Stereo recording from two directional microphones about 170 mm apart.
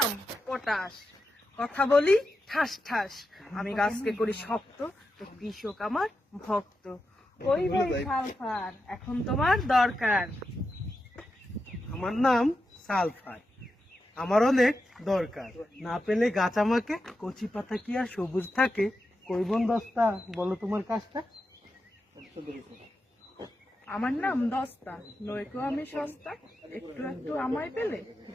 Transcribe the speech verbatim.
Potash, কথা বলি ঠাস ঠাস, আমি গাছকে করি শক্ত, কৃষক আমার ভক্ত। ওই ভাই সালফার, এখন তোমার দরকার। আমার নাম সালফার, আমার অনেক দরকার, না পেলে গাছ আমাকে কচি পাতা কি আর সবুজ থাকে। কই বোন দস্তা, বলো তোমার কাজটা। আমার নাম দস্তা, নয়তো আমি সস্তা, একটু একটু আমায় পেলে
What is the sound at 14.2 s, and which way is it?
Speech, centre (ahead or behind).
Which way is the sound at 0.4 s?
Centre (ahead or behind).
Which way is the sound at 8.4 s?
5° left (ahead or behind).